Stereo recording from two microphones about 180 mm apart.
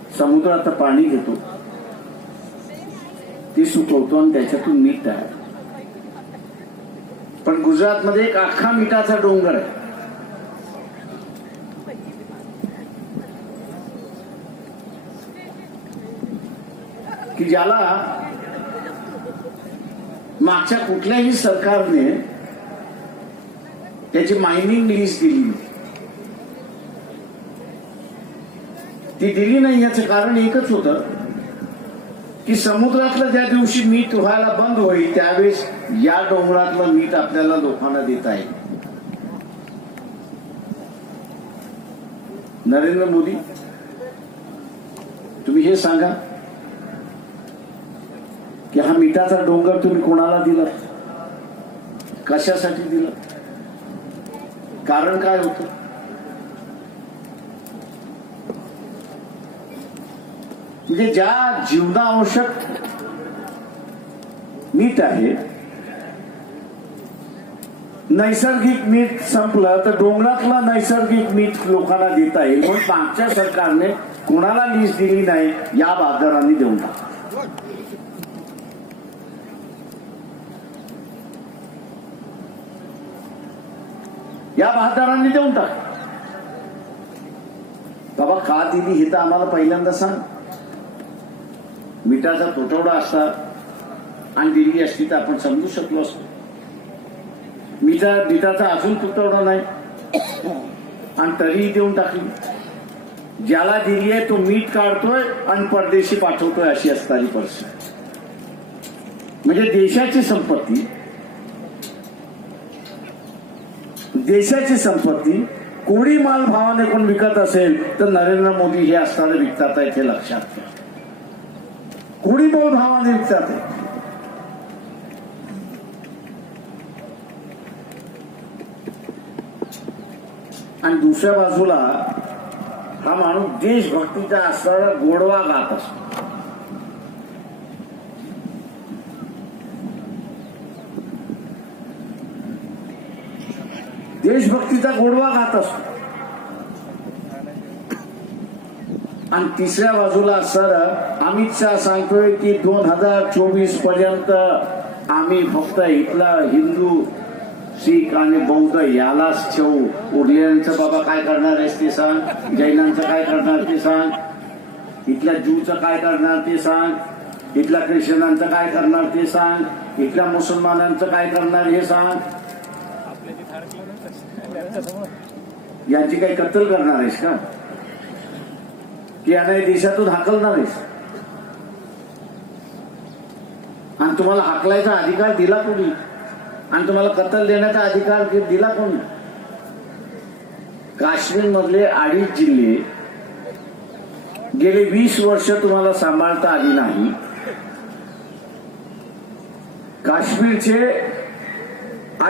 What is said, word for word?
समुद्राचं पाणी घेतो, ती सुकवतो आणि त्याच्यातून मीठ तयार. पण गुजरात मध्ये एक अख्खा मिठाचा डोंगर आहे. की ज्याला मागच्या कुठल्याही सरकारने त्याची मायनिंग लीज दिली, ती दिली नाही. याचं कारण एकच होतं की समुद्रातलं ज्या दिवशी मीठ व्हायला बंद होईल त्यावेळेस या डोंगरातलं मीठ आपल्याला लोकांना देता येईल. नरेंद्र मोदी, तुम्ही हे सांगा की हा मिठाचा डोंगर तुम्ही कोणाला दिला, कशासाठी दिला, कारण काय होतं? म्हणजे ज्या जीवनावश्यक मीठ आहे, नैसर्गिक मीठ संपलं तर डोंगरातलं नैसर्गिक मीठ लोकांना देता येईल म्हणून मागच्या सरकारने कोणाला लीज दिली नाही, या बाजारांनी देऊन टाकलं. या बहादरांनी देऊन टाक. बाबा का दिली हे तर आम्हाला पहिल्यांदा सांग. मिठाचा तुटवडा असता आणि दिली असती तर आपण समजू शकलो असतो. मिठा मिठाचा अजून तुटवडा नाही आणि तरीही देऊन टाकली. ज्याला दिली आहे तो मीठ काढतोय आणि परदेशी पाठवतोय, अशी असणारी परिस्थिती. म्हणजे देशाची संपत्ती देशाची संपत्ती कोडी माल भावाने कोण विकत असेल तर नरेंद्र मोदी हे असताना विकतात आहेत, हे लक्षात घ्या. कोडी माल भावाने विकतात आहे. आणि दुसऱ्या बाजूला हा माणूस देशभक्तीचा असणारा गोडवा गात असतो. देशभक्तीचा गोडवा गात असतो. आणि तिसऱ्या बाजूला सर अमित शहा सांगतोय की दोन हजार चोवीस पर्यंत आम्ही फक्त इथला हिंदू, शीख आणि बौद्ध यालाच ठेवू. उरलेल्यांचं बाबा काय करणार आहेस ते सांग, जैनांचं काय करणार ते सांग, इथल्या ज्यूचं काय करणार ते सांग, इथल्या ख्रिश्चनांचं काय करणार ते सांग, इथल्या मुसलमानांचं काय करणार हे सांग. यांची काही कत्तल करणार आहेस का, की यांना देशातून हाकलणार आहेस? आणि तुम्हाला हाकलायचा अधिकार दिला कोणी आणि तुम्हाला कत्तल देण्याचा अधिकार दिला कोणी? काश्मीर मधले अडीच जिल्हे गेले वीस वर्ष तुम्हाला सांभाळता आली नाही. काश्मीरचे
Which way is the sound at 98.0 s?
75° left (ahead or behind).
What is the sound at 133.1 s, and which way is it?
A man's voice, 70° left (ahead or behind).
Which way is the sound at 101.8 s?
70° left (ahead or behind).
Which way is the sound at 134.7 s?
70° left (ahead or behind).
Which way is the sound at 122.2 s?
70° left (ahead or behind).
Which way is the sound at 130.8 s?
70° left (ahead or behind).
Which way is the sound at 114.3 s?
70° left (ahead or behind).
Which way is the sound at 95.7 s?
70° left (ahead or behind).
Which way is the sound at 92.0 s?
65° left (ahead or behind).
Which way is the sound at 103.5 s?
65° left (ahead or behind).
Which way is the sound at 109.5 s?
70° left (ahead or behind).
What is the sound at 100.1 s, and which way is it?
Cough, 25° right (ahead or behind).